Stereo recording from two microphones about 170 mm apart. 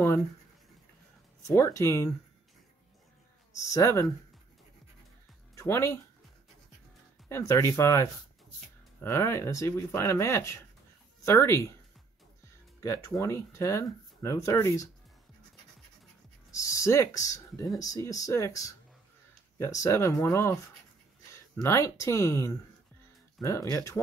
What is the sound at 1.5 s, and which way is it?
Speech, 15° left (ahead or behind).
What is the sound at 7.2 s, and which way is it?
Speech, 15° left (ahead or behind).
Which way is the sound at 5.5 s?
15° left (ahead or behind).